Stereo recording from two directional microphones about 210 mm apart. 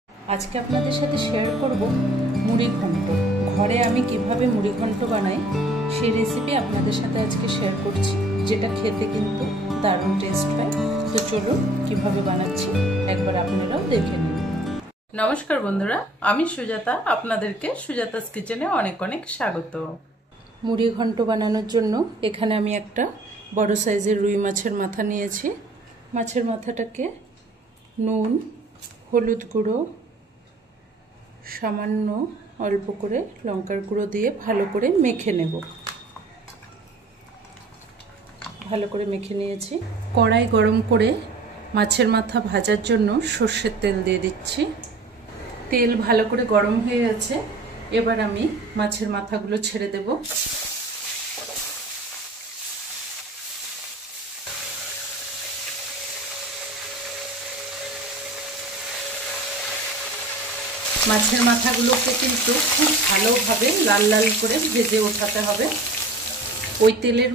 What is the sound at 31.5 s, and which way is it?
A woman's voice, 45° right (ahead or behind).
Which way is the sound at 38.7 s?
30° right (ahead or behind).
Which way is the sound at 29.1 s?
40° right (ahead or behind).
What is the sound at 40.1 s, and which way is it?
A woman's voice, 55° right (ahead or behind).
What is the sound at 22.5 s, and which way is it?
Speech, 30° right (ahead or behind).